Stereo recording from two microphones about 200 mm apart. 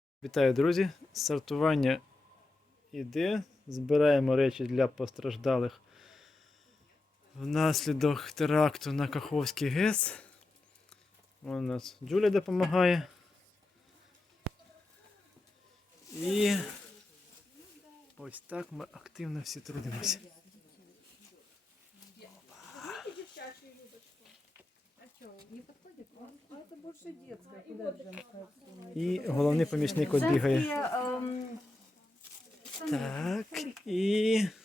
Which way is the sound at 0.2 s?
Centre (ahead or behind).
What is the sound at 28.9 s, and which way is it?
Speech, centre (ahead or behind).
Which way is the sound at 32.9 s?
Centre (ahead or behind).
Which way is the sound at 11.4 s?
5° left (ahead or behind).